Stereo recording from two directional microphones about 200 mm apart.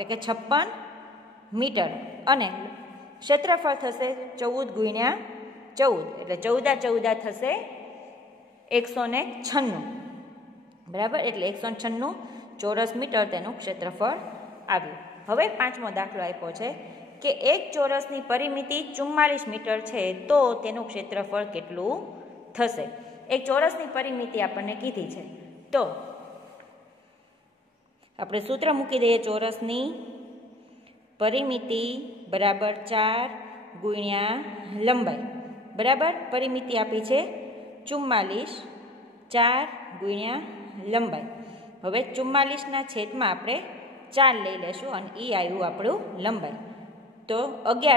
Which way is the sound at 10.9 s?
20° right (ahead or behind).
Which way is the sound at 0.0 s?
25° right (ahead or behind).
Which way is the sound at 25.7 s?
Centre (ahead or behind).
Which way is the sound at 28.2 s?
25° right (ahead or behind).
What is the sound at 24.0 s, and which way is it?
A woman's voice, 10° left (ahead or behind).